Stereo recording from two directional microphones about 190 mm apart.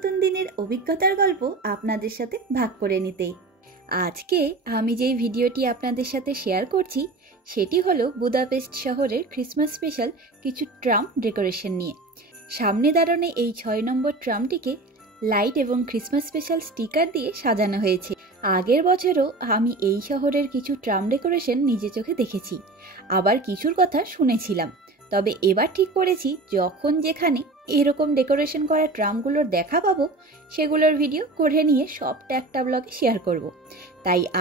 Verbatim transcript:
নতুন দিনের অভিজ্ঞতার গল্প আপনাদের সাথে ভাগ করে নিতে। আজকে আমি যেই ভিডিওটি আপনাদের সাথে শেয়ার করছি সেটি হলো বুদাপেস্ট শহরের ক্রিসমাস স্পেশাল কিছু ট্রাম ডেকোরেশন নিয়ে। সামনে দাঁড়ানো এই ছয় নম্বর ট্রামটিকে লাইট এবং ক্রিসমাস স্পেশাল স্টিকার দিয়ে সাজানো হয়েছে। আগের বছরও আমি এই শহরের কিছু ট্রাম ডেকোরেশন নিজে চোখে দেখেছি, আবার কিছুর কথা শুনেছিলাম। তবে এবার ঠিক করেছি যখন যেখানে এরকম ডেকোরেশন করা ট্রামগুলোর দেখা পাবো সেগুলোর ভিডিও করে নিয়ে সবটা একটা ব্লগে শেয়ার করব। তাই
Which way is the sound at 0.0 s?
55° right (ahead or behind).